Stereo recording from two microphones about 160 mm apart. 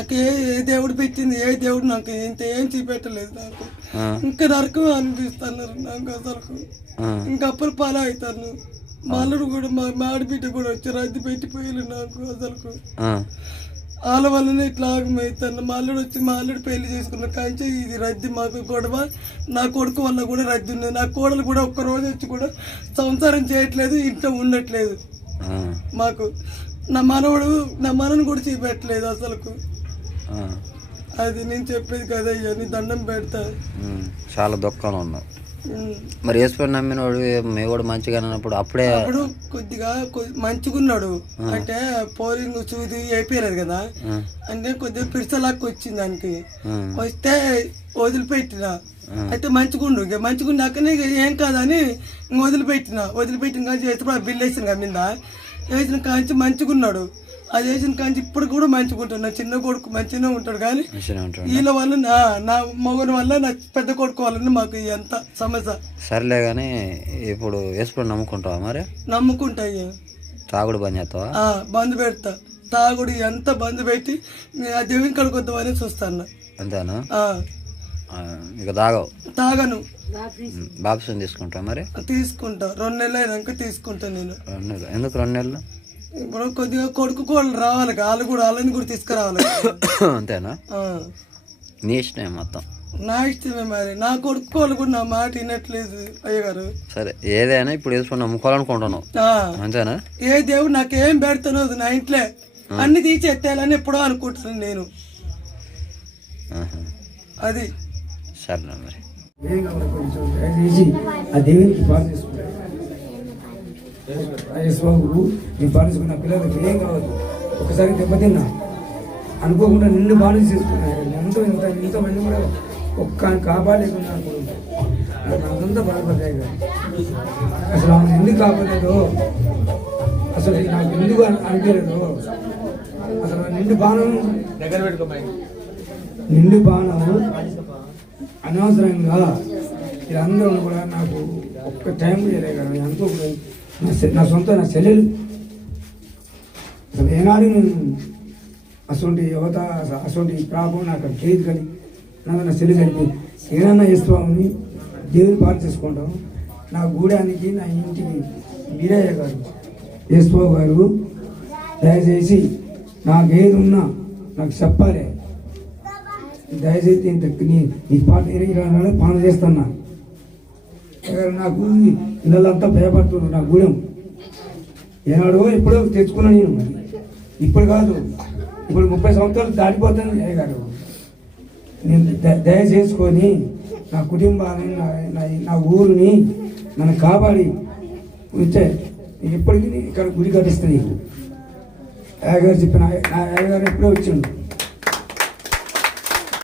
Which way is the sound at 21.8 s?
35° right (ahead or behind).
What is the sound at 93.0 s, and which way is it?
Speech, 35° right (ahead or behind).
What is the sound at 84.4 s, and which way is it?
A man's voice, 10° right (ahead or behind).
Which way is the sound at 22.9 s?
35° right (ahead or behind).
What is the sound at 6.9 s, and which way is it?
Speech, 10° right (ahead or behind).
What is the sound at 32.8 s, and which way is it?
Speech, 35° right (ahead or behind).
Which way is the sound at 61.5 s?
40° right (ahead or behind).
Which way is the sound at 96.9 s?
15° right (ahead or behind).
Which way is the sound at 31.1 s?
35° right (ahead or behind).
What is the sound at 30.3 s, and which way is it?
A man's voice, 10° right (ahead or behind).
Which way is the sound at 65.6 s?
15° right (ahead or behind).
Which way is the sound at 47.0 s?
35° right (ahead or behind).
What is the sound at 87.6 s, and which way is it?
Speech, 35° right (ahead or behind).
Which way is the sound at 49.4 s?
35° right (ahead or behind).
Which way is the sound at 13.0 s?
10° right (ahead or behind).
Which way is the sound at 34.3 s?
10° right (ahead or behind).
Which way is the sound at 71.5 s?
35° right (ahead or behind).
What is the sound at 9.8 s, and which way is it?
Speech, 35° right (ahead or behind).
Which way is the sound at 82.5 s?
35° right (ahead or behind).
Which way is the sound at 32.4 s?
20° right (ahead or behind).